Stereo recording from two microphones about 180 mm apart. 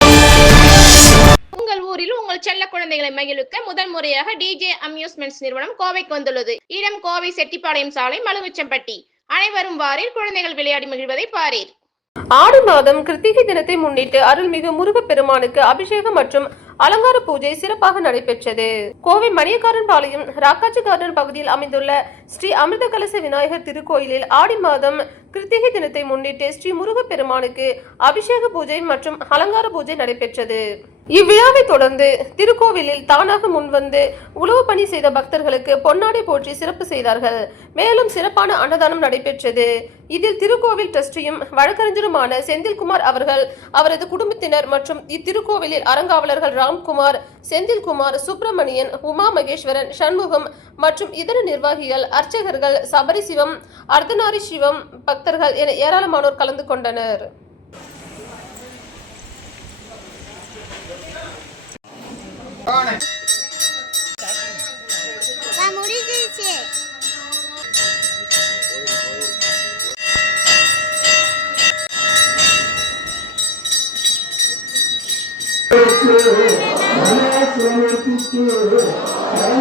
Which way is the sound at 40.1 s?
15° left (ahead or behind).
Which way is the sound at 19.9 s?
10° left (ahead or behind).